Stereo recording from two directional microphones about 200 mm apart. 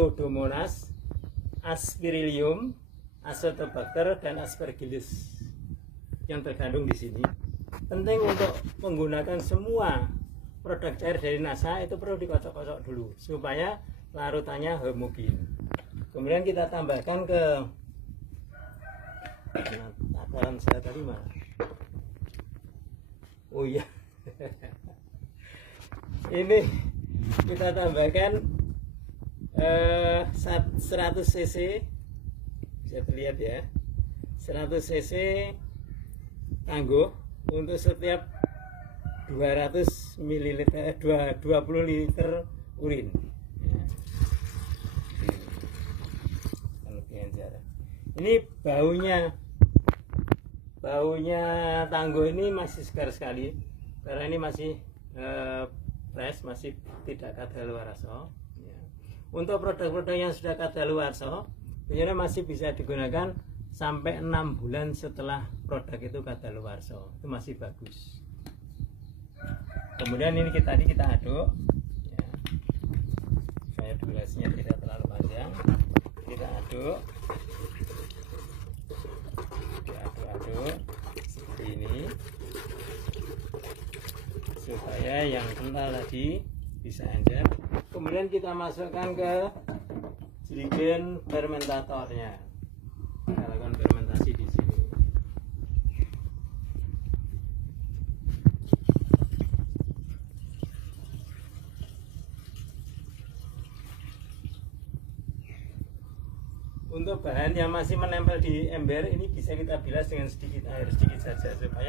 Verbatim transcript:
Pseudomonas, Aspergillium, Azotobacter, dan Aspergillus yang terkandung di sini. Penting untuk menggunakan semua produk cair dari NASA itu perlu dikocok-kocok dulu supaya larutannya homogen. Kemudian kita tambahkan ke takaran saya tadi mana? Oh iya, ini kita tambahkan eh, seratus cc, bisa terlihat ya, seratus cc tangguh untuk setiap dua ratus mililiter, dua puluh liter urin. Ini baunya baunya tangguh ini masih segar sekali karena ini masih eh, fresh, masih tidak kadaluarsa ya. Untuk produk-produk yang sudah kadaluarsa biasanya masih bisa digunakan sampai enam bulan setelah produk itu kadaluarsa, itu masih bagus. Kemudian ini kita tadi kita aduk ya. Saya durasinya tidak terlalu panjang, kita aduk diaduk-aduk seperti ini supaya yang kental tadi bisa encer. Kemudian kita masukkan ke jerigen fermentatornya, kita lakukan fermentasi di sini. Untuk bahan yang masih menempel di ember ini bisa kita bilas dengan sedikit air sedikit saja supaya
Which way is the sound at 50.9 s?
20° left (ahead or behind).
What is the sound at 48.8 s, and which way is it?
Speech, 20° left (ahead or behind).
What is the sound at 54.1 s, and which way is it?
Speech, 10° left (ahead or behind).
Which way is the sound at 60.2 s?
15° left (ahead or behind).